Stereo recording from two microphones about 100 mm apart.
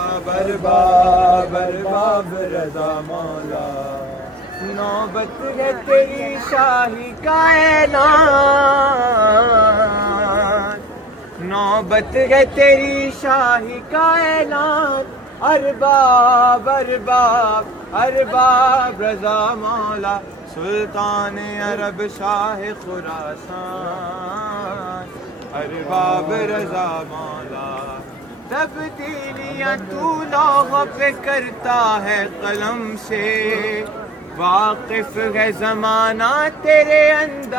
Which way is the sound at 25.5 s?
5° left (ahead or behind).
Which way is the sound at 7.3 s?
5° left (ahead or behind).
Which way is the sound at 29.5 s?
Centre (ahead or behind).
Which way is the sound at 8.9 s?
30° right (ahead or behind).